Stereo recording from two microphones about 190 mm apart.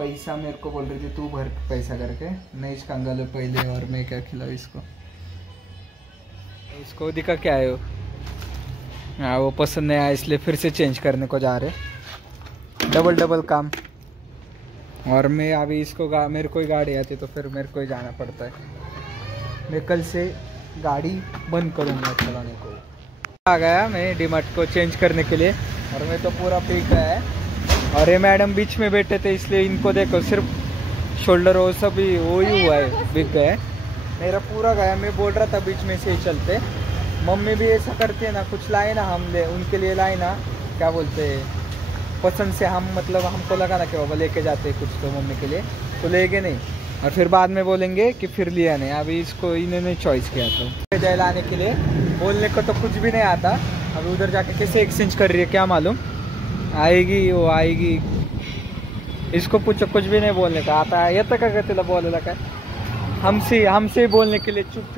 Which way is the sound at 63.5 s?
10° right (ahead or behind).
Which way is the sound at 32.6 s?
5° right (ahead or behind).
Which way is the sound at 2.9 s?
10° right (ahead or behind).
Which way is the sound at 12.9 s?
15° right (ahead or behind).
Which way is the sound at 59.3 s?
5° left (ahead or behind).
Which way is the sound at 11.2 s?
25° right (ahead or behind).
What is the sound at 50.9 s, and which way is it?
Speech, 15° right (ahead or behind).